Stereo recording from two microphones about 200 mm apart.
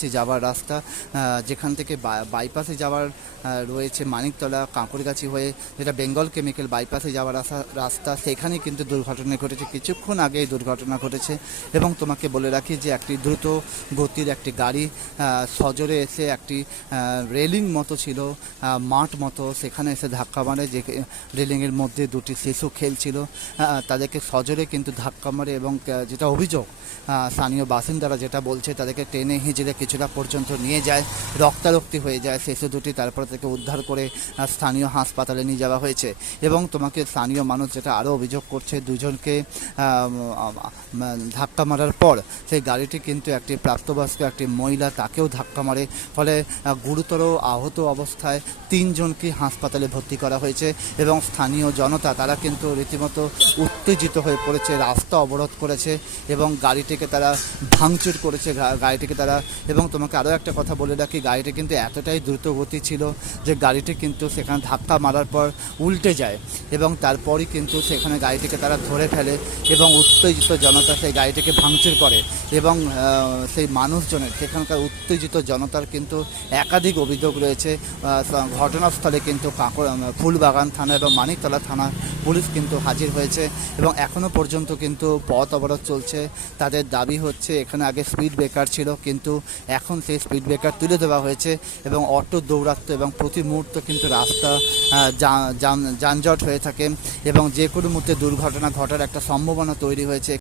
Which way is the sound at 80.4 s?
45° right (ahead or behind).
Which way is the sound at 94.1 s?
45° right (ahead or behind).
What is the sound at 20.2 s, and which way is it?
Speech, 45° right (ahead or behind).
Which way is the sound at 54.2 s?
40° right (ahead or behind).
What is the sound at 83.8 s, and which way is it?
Speech, 45° right (ahead or behind).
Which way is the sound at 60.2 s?
45° right (ahead or behind).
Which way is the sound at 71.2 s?
45° right (ahead or behind).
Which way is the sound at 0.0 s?
50° right (ahead or behind).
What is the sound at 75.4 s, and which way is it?
A man's voice, 45° right (ahead or behind).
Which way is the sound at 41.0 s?
45° right (ahead or behind).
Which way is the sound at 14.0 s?
45° right (ahead or behind).